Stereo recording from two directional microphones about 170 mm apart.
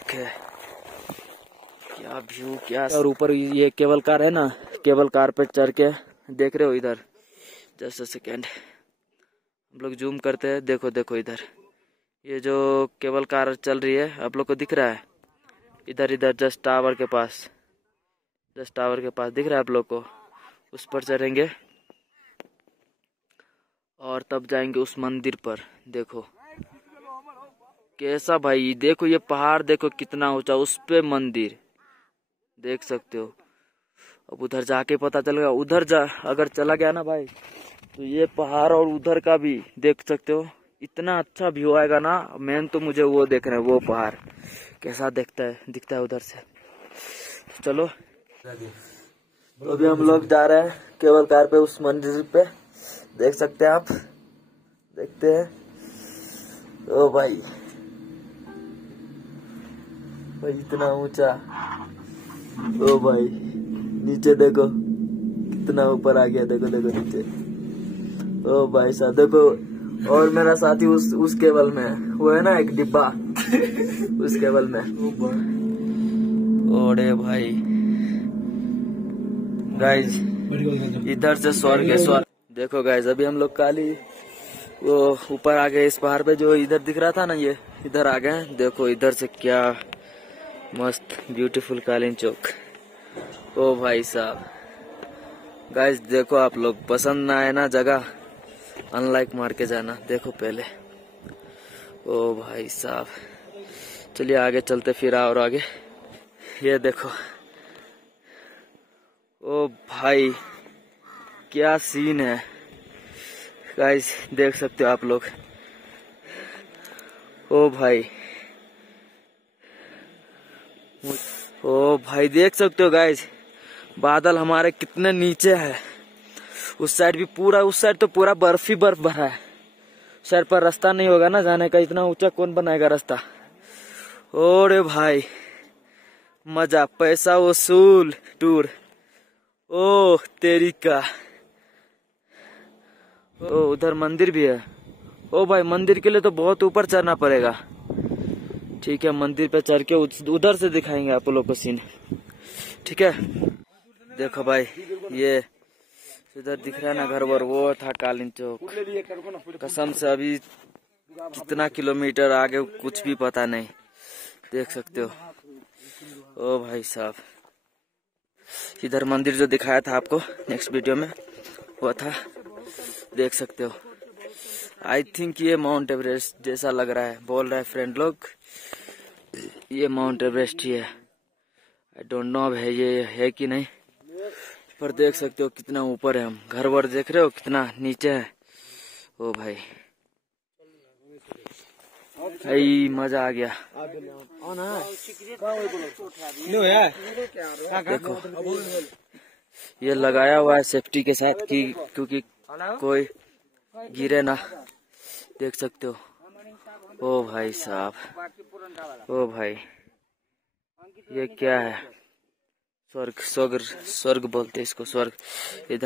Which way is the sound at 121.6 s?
10° left (ahead or behind).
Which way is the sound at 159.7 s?
10° left (ahead or behind).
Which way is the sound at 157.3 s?
30° left (ahead or behind).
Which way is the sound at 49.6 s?
Centre (ahead or behind).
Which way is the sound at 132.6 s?
25° right (ahead or behind).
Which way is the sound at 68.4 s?
25° left (ahead or behind).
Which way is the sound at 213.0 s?
15° right (ahead or behind).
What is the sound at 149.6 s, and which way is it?
Speech, 50° right (ahead or behind).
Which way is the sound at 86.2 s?
25° left (ahead or behind).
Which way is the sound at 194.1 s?
30° left (ahead or behind).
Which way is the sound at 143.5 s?
15° right (ahead or behind).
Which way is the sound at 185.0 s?
20° left (ahead or behind).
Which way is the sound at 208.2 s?
15° right (ahead or behind).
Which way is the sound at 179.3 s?
Centre (ahead or behind).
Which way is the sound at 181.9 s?
5° right (ahead or behind).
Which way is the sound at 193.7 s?
50° left (ahead or behind).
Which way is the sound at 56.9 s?
20° left (ahead or behind).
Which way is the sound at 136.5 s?
10° right (ahead or behind).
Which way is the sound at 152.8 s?
Centre (ahead or behind).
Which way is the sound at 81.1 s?
10° right (ahead or behind).